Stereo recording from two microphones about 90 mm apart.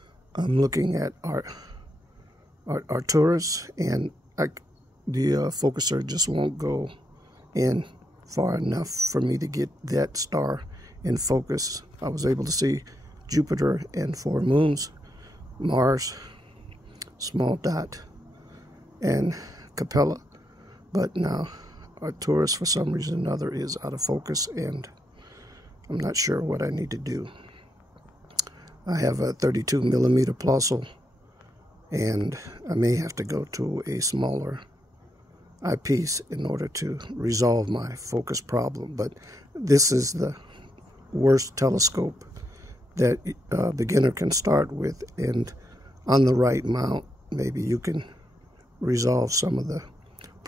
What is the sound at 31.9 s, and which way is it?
Speech, 35° right (ahead or behind).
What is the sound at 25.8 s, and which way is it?
Speech, 40° right (ahead or behind).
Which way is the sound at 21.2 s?
50° right (ahead or behind).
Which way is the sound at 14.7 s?
45° right (ahead or behind).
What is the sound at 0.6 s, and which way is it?
Speech, 40° right (ahead or behind).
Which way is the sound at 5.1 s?
45° right (ahead or behind).